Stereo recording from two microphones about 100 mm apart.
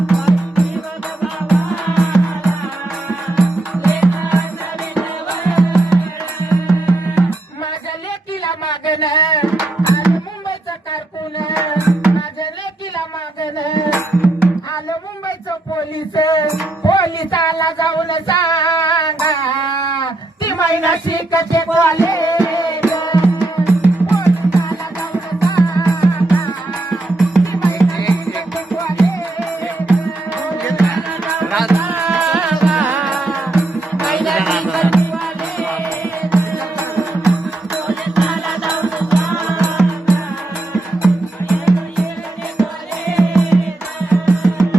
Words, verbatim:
माझ्या लेकीला मागण आलं मुंबईचं कारकून, माझ्या लेकीला मागण आलं मुंबईचं पोलीस, पोलिसाला जाऊन सांगा ती महिना शिकते कॉलेज, पोलिसाला जाऊन सांगा ती महिना शिकते कॉलेज, पोलिसाला जाऊन सांगा महिना शिकते कॉलेज, पोलिसाला जाऊन सांगा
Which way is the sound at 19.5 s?
45° left (ahead or behind).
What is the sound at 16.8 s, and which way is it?
Music, 45° left (ahead or behind).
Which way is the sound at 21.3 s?
35° left (ahead or behind).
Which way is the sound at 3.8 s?
20° right (ahead or behind).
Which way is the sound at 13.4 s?
50° left (ahead or behind).